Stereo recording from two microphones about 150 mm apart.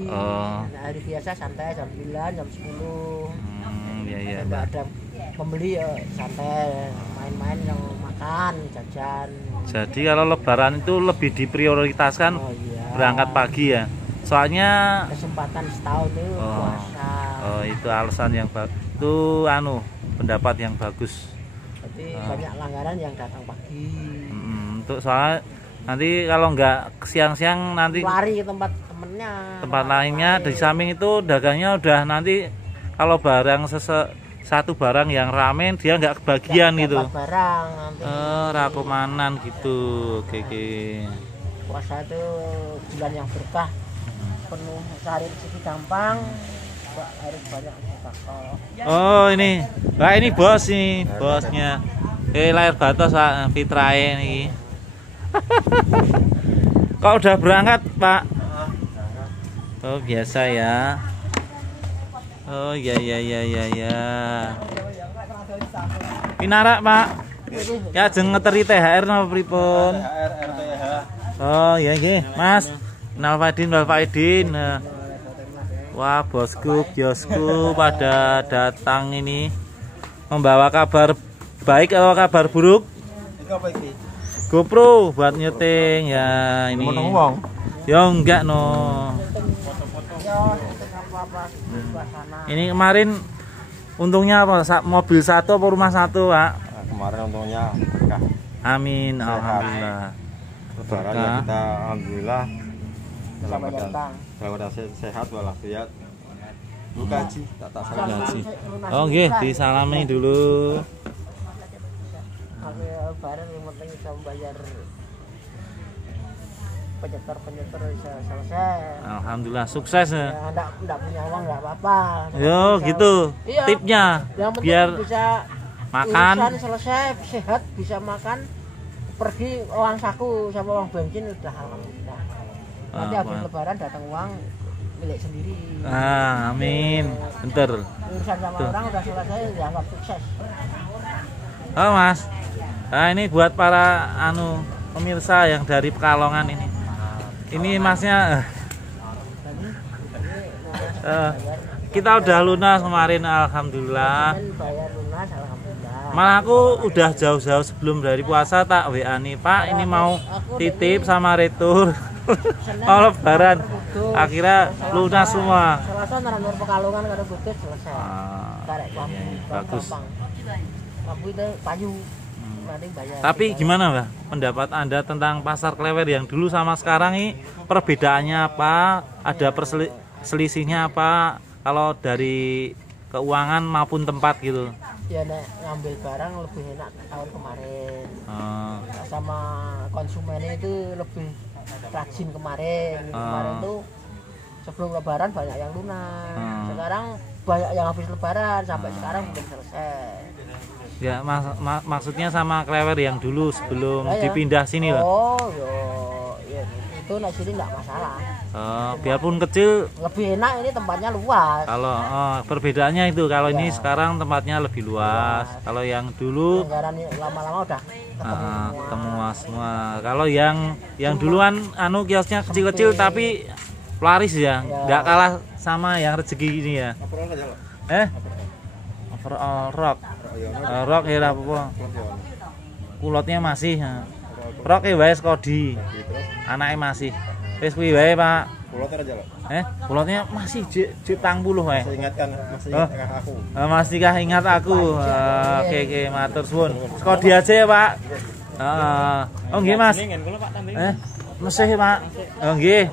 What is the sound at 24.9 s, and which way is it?
Speech, 15° left (ahead or behind).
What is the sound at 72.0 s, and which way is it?
Speech, 30° left (ahead or behind).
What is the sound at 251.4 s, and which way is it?
Speech, 20° left (ahead or behind).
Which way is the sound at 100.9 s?
25° right (ahead or behind).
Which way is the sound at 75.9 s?
10° left (ahead or behind).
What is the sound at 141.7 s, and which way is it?
Speech, 5° left (ahead or behind).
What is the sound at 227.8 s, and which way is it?
Speech, 10° left (ahead or behind).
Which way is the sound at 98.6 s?
10° left (ahead or behind).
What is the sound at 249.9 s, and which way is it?
Speech, 45° left (ahead or behind).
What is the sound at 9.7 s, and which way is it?
Speech, 10° left (ahead or behind).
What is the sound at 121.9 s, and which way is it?
Speech, 25° right (ahead or behind).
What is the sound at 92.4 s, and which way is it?
Speech, 10° left (ahead or behind).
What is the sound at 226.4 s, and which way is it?
Speech, centre (ahead or behind).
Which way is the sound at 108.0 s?
45° right (ahead or behind).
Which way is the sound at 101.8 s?
5° right (ahead or behind).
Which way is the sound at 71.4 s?
15° left (ahead or behind).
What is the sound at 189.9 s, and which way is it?
Speech, 5° right (ahead or behind).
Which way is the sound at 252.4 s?
10° left (ahead or behind).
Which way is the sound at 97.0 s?
10° right (ahead or behind).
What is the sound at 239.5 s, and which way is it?
Speech, 10° left (ahead or behind).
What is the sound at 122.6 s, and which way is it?
Speech, centre (ahead or behind).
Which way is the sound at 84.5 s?
5° left (ahead or behind).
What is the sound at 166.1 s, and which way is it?
Speech, 20° right (ahead or behind).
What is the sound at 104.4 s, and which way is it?
Speech, 10° right (ahead or behind).